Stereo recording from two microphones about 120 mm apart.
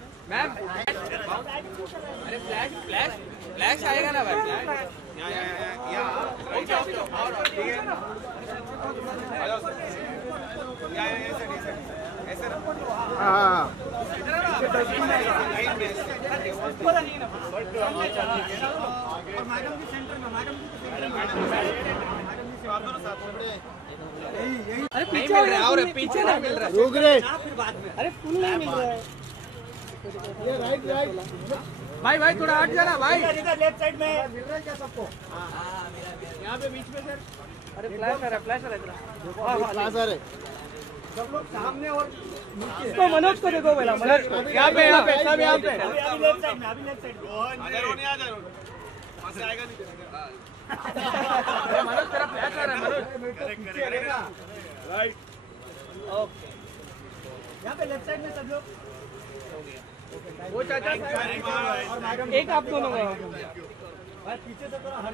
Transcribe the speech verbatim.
ma'am अरे flash flash flash आएगा ना भाई या या या ओके ओके और ठीक है आ जाओ सर या ऐसे ऐसे ऐसे हां पूरा नहीं ना और मैडम की सेंटर में मैडम की मैडम आप दोनों साथ में यही अरे पीछे मिल रहा है और पीछे नहीं मिल रहा है रुक रे फिर बाद में अरे फुल नहीं मिल रहा है ये राइट राइट भाई भाई थोड़ा हट जाना भाई इधर लेफ्ट साइड में मिल रहा है क्या सबको हां हां मेरा यहां पे बीच में सर अरे फ्लैश आ रहा है फ्लैश आ रहा है हां हां फ्लैश आ रहा है सब लोग सामने और नीचे इसको मनोज को देखो पहला मनोज यहां पे यहां पे सब यहां पे अभी अभी लेफ्ट साइड में अभी लेफ्ट साइड रोहन आ जा रोहन आ जा वहां से आएगा नहीं अरे मनोज तेरा फ्लैश आ रहा है Manoj correct correct right okay यहां पे लेफ्ट साइड में सब लोग हो गया वो चाचा और मैडम एक आप दोनों भाई पीछे से थोड़ा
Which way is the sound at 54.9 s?
45° left (ahead or behind).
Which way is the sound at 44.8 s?
20° left (ahead or behind).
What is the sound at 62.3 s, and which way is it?
Speech, 15° right (ahead or behind).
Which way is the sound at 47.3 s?
Centre (ahead or behind).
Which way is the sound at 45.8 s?
15° right (ahead or behind).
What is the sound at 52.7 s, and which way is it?
Speech, 5° right (ahead or behind).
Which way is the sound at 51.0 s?
5° right (ahead or behind).